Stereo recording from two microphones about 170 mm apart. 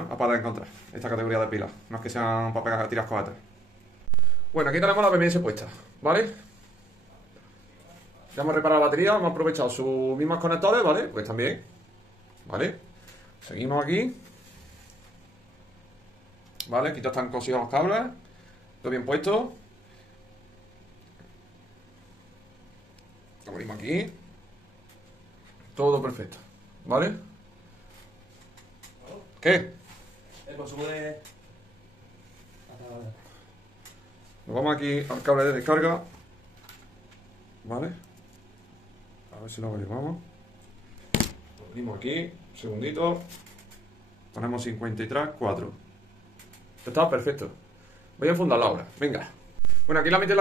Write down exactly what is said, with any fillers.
para encontrar esta categoría de pilas. No es que sean para pegar tiras cohetes. Bueno, aquí tenemos la B M S puesta, ¿vale? Ya hemos reparado la batería, hemos aprovechado sus mismos conectores, ¿vale? Pues también, ¿vale? Seguimos aquí. ¿Vale? Aquí están cosidos los cables. Todo bien puesto. Lo ponemos aquí. Todo perfecto, ¿vale? ¿Qué? El consumo de... Nos vamos aquí al cable de descarga. ¿Vale? A ver si lo averiguamos. Lo ponemos aquí. Un segundito. Ponemos cincuenta y tres, cuatro. Está perfecto. Voy a enfundarla ahora. Venga. Bueno, aquí la metí la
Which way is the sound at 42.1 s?
35° right (ahead or behind).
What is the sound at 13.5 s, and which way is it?
Speech, 25° left (ahead or behind).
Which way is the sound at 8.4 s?
15° right (ahead or behind).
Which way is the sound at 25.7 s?
10° right (ahead or behind).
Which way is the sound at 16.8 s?
Centre (ahead or behind).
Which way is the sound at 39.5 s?
10° left (ahead or behind).